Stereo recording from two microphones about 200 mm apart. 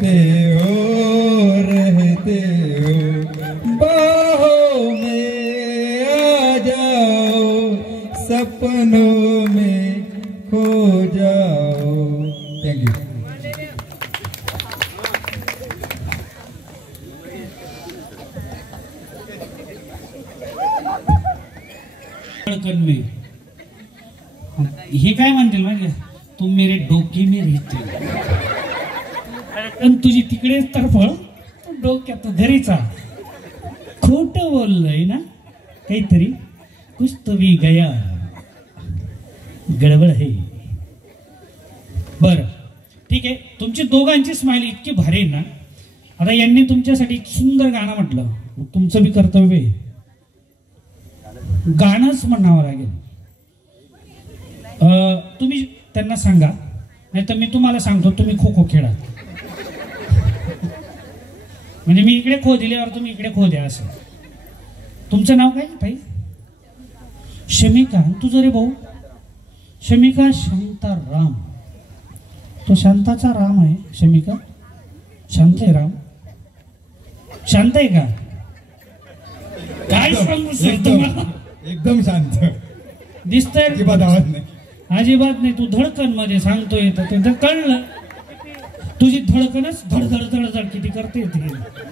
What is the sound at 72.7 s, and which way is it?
Speech, 40° right (ahead or behind).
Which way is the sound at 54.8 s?
45° right (ahead or behind).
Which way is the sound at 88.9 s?
40° right (ahead or behind).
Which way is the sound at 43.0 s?
40° right (ahead or behind).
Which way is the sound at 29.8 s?
30° right (ahead or behind).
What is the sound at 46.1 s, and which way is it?
A man's voice, 40° right (ahead or behind).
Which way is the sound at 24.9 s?
20° right (ahead or behind).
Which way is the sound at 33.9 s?
40° right (ahead or behind).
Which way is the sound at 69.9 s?
45° right (ahead or behind).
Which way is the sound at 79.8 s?
40° right (ahead or behind).